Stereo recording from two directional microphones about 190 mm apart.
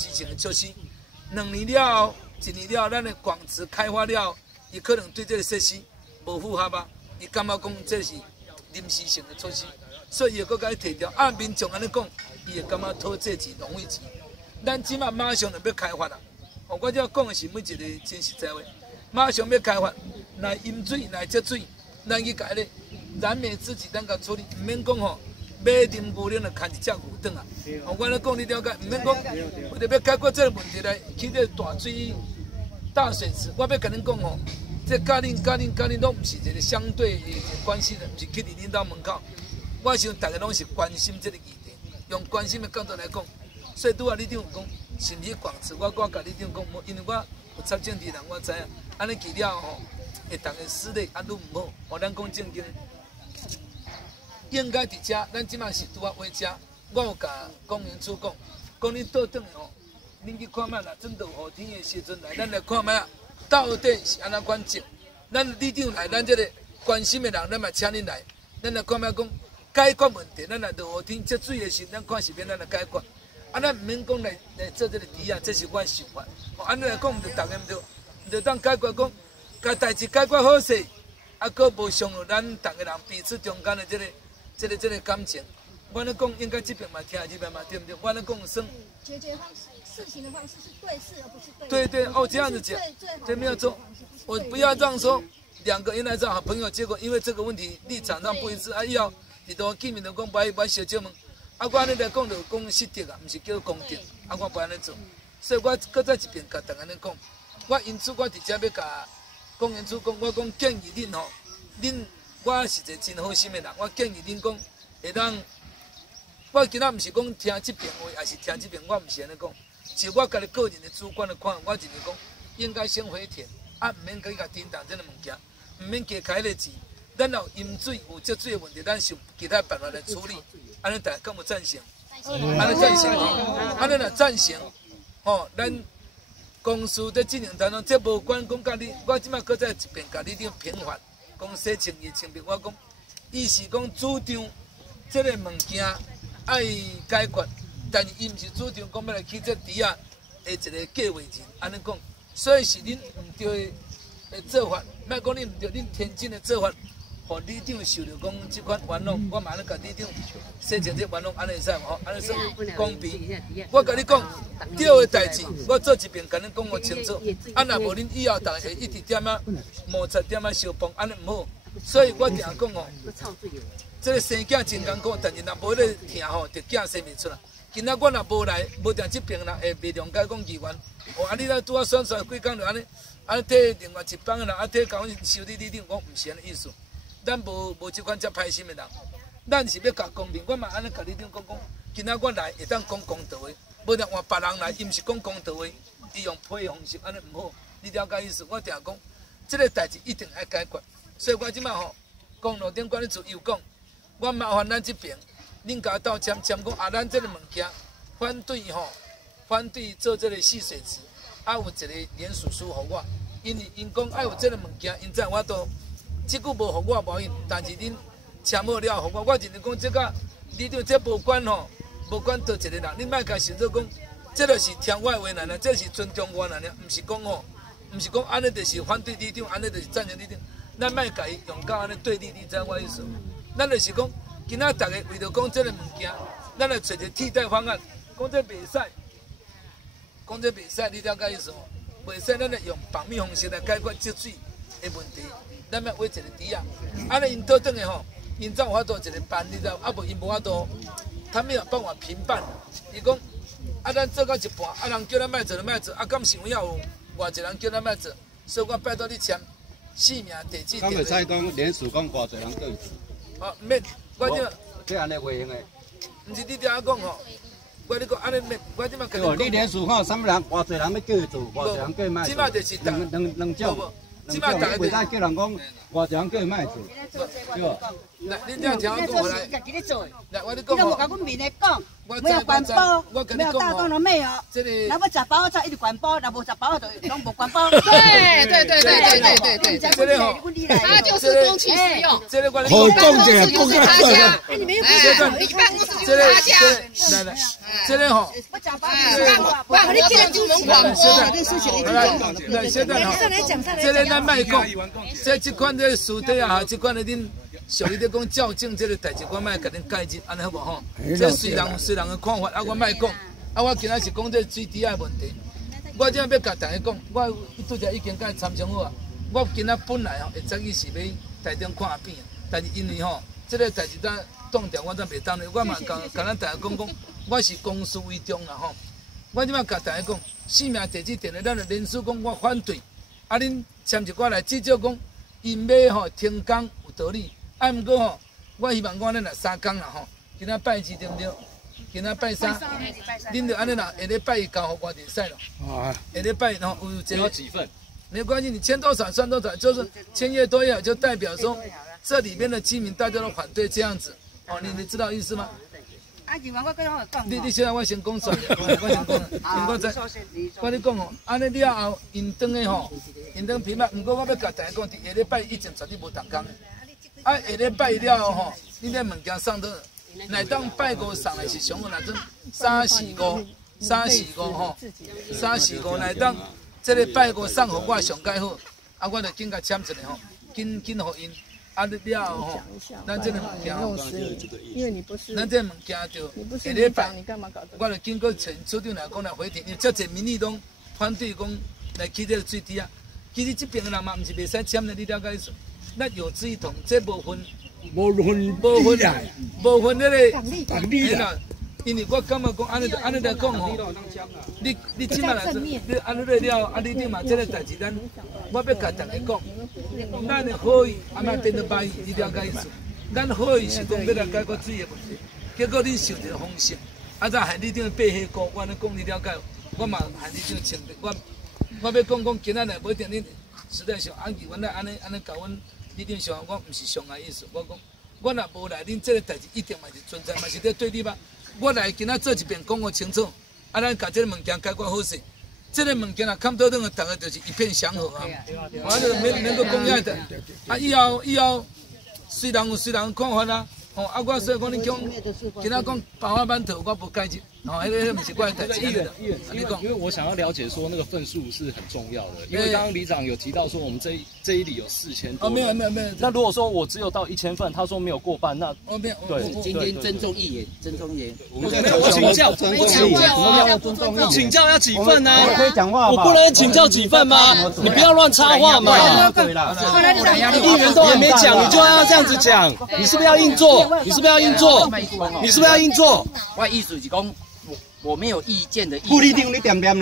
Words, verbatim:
之前的就是两年了，一年了，咱的广池开发了，伊可能对这个设施无符合吧？伊感觉讲这是临时性的措施，所以伊会佮伊提掉。按民众安尼讲，伊会感觉讨这钱浪费钱。咱即马马上就要开发啦！哦，我要讲的是每一个真实在话，马上要开发，来饮水，来接水，咱去改咧，燃眉之急，咱甲处理，唔免讲吼。 马林牛奶就牵一只牛顿啊！我来讲你了解，唔免讲，为了要解决这个问题来去这大水大水池，我要跟恁讲吼，这甲恁甲恁甲恁拢唔是一个相对的关系的，唔是去伫恁兜门口。我想大家拢是关心这个议题，用关心的角度来讲。所以拄啊，你顶有讲，是毋是广池？我我甲你顶讲，因为我有插政治人，我知影，安尼去了吼，会当个私利啊，愈唔好。我咱讲正经。 应该伫遮，咱即摆是拄啊话遮。我有甲公园处讲，讲恁倒转去吼，恁去看卖啦。真到雨天的时阵来，咱来看卖啊，到底是安怎管制？咱里长来，咱这个关心的人，咱嘛请恁来，咱来看卖讲解决问题。咱来落雨天积水的时，咱看是免咱来解决。啊，咱唔免讲来来做这个提案，这是我想法。哦，安尼来讲，唔着逐个唔着，唔着当解决讲，甲代志解决好势，啊，佫无伤了咱逐个人彼此中间的这个。 这个这个感情，我咧讲应该这边嘛听，这边嘛对不对？我咧讲算解决方式，事情的方式是对事而不是对。对对哦，这样子讲，对没有错。我不要这样说，两个原来是好朋友，结果因为这个问题立场上不一致，啊以后你都见面就讲摆摆小姐们，啊我安尼来讲就讲失德啊，不是叫公德，啊我不安尼做，所以我搁在一边甲大家咧讲，我因此我直接要甲公园处讲，我讲建议恁吼，恁。 我是一个真好心的人，我建议恁讲会当，我今仔毋是讲听这边话，还是听这边，我毋是安尼讲。就我家己个人的主观的看法，我认为讲应该先回填，啊，毋免去甲叮当这个物件，毋免加开个钱。咱有饮水有积水的问题，咱想其他办法来处理。安尼大家敢有赞成？安尼赞成吼，安尼若赞成，吼，咱公司在进行当中，这无关讲甲你，我即摆搁在一边甲你点平反。 讲洗清伊清白，我讲，伊是讲主张这个物件爱解决，但是伊毋是主张讲要来起这底下的一个计划人，安尼讲，所以是恁毋对的做法，莫讲恁毋对，恁天真的做法，互里长受到讲即款冤枉，我嘛咧甲里长洗清这冤枉，安尼会使无？安尼算公平。我甲你讲，对的代志，我做一遍，甲恁讲我清楚。啊，若无恁以后逐个会一直点啊摩擦点啊相碰，安尼毋好。所以我定讲哦，这个生囝真艰苦，但是若无咧疼吼，就囝生袂出来。今仔我若无来，无定这边人会袂谅解讲议员。哦，啊，你若拄啊选出来几工就安尼，啊，替另外一帮的人啊，替甲阮修理里长，我毋是安尼意思。咱无无即款遮歹心的人，咱是要甲公平。我嘛安尼甲里长讲讲，今仔我来会当讲公道话，无定换别人来，伊毋是讲公道话，伊用批的方式，安尼毋好。你了解意思？我定讲，这个代志一定要解决。所以我即摆吼，公路顶管理处又讲，我麻烦咱这边，恁甲我斗签签讲啊，咱这个物件反对吼，反对做这个蓄水池，啊有一个联署书互我，因为因讲爱有这个物件，因知我都。 即句无互我无要紧，但是恁签好了互我，我认为讲即个里长这无管吼，无管倒一个人，恁莫甲想做讲，这就是听我的话呢，这是尊重我呢，毋是讲吼，毋是讲安尼就是反对里长，安尼就是赞成里长，咱莫甲伊用到安尼对立，你知我意思？咱就是讲，今仔大家为着讲这个物件，咱来找一个替代方案，讲这袂使，讲这袂使，你了解意思无？ 袂使咱来用防密方式来解决积水的问题。咱要挖一个池啊，安尼因倒转的吼，因怎有法度一个办你知道？啊无因无法度，他没有办法平办。伊讲啊，咱做到一半，啊人叫咱卖做就卖做，啊敢想要有偌一人叫咱卖做，所以我拜托你签姓名、地址。咁袂使讲连署讲偌侪人对。哦，免，我这这安尼袂用的。毋是你遐讲吼。 我你讲安尼免，我即马跟你讲。你连署看什么人，偌侪人要叫伊做，偌侪人叫伊卖做。即马就是两两两种，即马大家袂使叫人讲偌侪人叫伊卖做，对无？来，你这样听我讲来。家己咧做。来，我你讲。你都无甲阮面来讲，没有环保，没有大众的没有。这里。若要食饱才一直环保，若无食饱就拢无环保。对对对对对对对对。这里吼，他就是公器私用。这里我你讲。好讲者，讲者对的。你没有讲，你办公室就是他家。来来。 这里吼，我讲吧，我你进来就门广播，你数学一定来，现在吼，这里咱卖讲，这这款的书底啊，这款的恁属于咧讲校正这个代志，我卖甲恁解释，安尼好无吼？这虽然虽然的看法，啊我卖讲，啊我今仔是讲这水池的问题，我今仔要甲大家讲，我拄则已经甲伊参详好啊，我今仔本来吼会早起是要台中看病，但是因为吼，这个代志咱冻掉，我则袂当咧，我嘛甲甲咱大家讲讲。 我是公事为重啦吼，我即摆甲大家讲，姓名地址定咧，咱就连署讲我反对，啊恁签一寡来，至少讲因要吼停工有道理，啊毋过吼，我希望讲咱来三工啦吼，今仔拜二对毋对？今仔拜三，恁就安尼啦，下礼拜交互我就使咯。啊，下礼拜吼有这个几份？没关系，你签多少算多少，就是签越多越好，就代表说这里面的居民大家都反对这样子，哦，你你知道意思吗？ 啊！你我跟我讲，你你现在我先讲算，我先讲，我再，我你讲吼，安尼了后，因当的吼，因当平白，不过我要甲大家讲，伫下礼拜以前绝对无动工的。啊，下礼拜了后吼，你这物件送到，乃当拜五送来是上好，乃当三四五，三四五吼，三四五乃当，这个拜五送互我上介好，啊，我就紧甲签一个吼，紧紧互因。 啊，你了吼，咱这个物件，因为你不是，咱这个物件就下礼拜，我就经过请处长来讲来回庭，因为遮侪民意拢反对讲来起这个水池啊。其实这边的人嘛，唔是袂使签的，你了解意思？咱有志一同，这部分，无分，无分，无分那个，哎啦，因为我感觉讲安尼安尼来讲吼，你你即摆来说，你安尼来了，啊你顶嘛这个代志咱，我要甲大家讲。 咱的好意，啊莫变做歹意，你了解意思？咱好意是讲要来解决水的问题，结果你受一个风险，啊再害你顶爬下高，我安尼讲你了解？我嘛害你顶穿的，我我要讲讲今仔日不一定你实在上按原来安尼安尼甲阮你顶上，我毋是伤害意思，我讲我若无来，恁这个代志一定嘛是存在，嘛是在对你吧？我来今仔做一遍讲个清楚，啊咱甲这个物件解决好势。 这个物件啊，看到那个大概就是一片祥和啊，完了没能够公开的。啊，以后以后虽然有虽然看法啦，哦，啊我所以讲你讲，今仔讲百花馒头我不解释，哦，那个不是我的代志。因为因为因为我想要了解说那个份数是很重要的，因为刚刚里长有提到说我们这一这一里有四千多。哦，没有没有没有。那如果说我只有到一千份，他说没有过半，那哦没有。对，今天尊重一言，尊重一言。我请教，我请教，请教要几份呢？我可以讲话，我不能请教几份吗？你不要乱插话嘛。对啦，议员都还没讲，你就要这样子讲，你是不是要硬做？你是不是要硬做？你是不是要硬做？我意思是讲，我我没有意见的意思。不一定你点点啦。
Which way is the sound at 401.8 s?
Centre (ahead or behind).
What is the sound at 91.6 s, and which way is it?
A man's voice, 5° right (ahead or behind).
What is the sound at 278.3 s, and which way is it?
Speech, 5° right (ahead or behind).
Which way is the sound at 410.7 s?
10° left (ahead or behind).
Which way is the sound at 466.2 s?
35° left (ahead or behind).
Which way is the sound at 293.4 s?
55° left (ahead or behind).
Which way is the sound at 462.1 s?
55° left (ahead or behind).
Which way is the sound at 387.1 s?
20° left (ahead or behind).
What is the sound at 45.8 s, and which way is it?
A man's voice, centre (ahead or behind).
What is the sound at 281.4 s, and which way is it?
Speech, 25° left (ahead or behind).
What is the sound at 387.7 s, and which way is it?
Speech, 10° right (ahead or behind).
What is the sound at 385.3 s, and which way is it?
Speech, centre (ahead or behind).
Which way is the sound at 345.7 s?
20° right (ahead or behind).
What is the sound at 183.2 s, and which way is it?
Speech, centre (ahead or behind).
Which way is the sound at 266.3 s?
10° right (ahead or behind).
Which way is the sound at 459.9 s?
60° right (ahead or behind).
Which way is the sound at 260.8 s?
50° left (ahead or behind).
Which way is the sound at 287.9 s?
30° left (ahead or behind).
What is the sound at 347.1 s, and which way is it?
Speech, 55° left (ahead or behind).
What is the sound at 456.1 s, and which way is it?
Speech, 10° left (ahead or behind).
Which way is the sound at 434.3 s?
Centre (ahead or behind).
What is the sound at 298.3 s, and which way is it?
Speech, 45° left (ahead or behind).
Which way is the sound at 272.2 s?
10° right (ahead or behind).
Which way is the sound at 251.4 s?
Centre (ahead or behind).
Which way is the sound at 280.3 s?
Centre (ahead or behind).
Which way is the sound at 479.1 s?
45° right (ahead or behind).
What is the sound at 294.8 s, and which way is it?
Speech, 50° left (ahead or behind).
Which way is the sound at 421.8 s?
Centre (ahead or behind).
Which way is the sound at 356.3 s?
55° left (ahead or behind).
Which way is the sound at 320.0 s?
Centre (ahead or behind).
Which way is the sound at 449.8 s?
55° left (ahead or behind).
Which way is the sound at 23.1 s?
Centre (ahead or behind).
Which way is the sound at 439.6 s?
Centre (ahead or behind).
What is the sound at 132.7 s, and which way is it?
A man's voice, 50° left (ahead or behind).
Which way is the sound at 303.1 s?
40° right (ahead or behind).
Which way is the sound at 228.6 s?
Centre (ahead or behind).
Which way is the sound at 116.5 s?
Centre (ahead or behind).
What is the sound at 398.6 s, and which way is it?
Speech, centre (ahead or behind).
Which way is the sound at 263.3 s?
5° right (ahead or behind).